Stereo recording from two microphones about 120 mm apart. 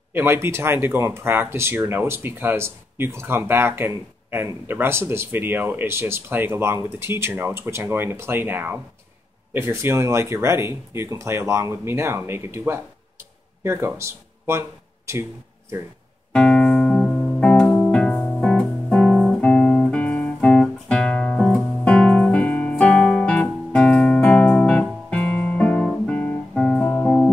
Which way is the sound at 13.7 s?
20° right (ahead or behind).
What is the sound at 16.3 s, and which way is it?
Music, 10° left (ahead or behind).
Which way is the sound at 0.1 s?
15° right (ahead or behind).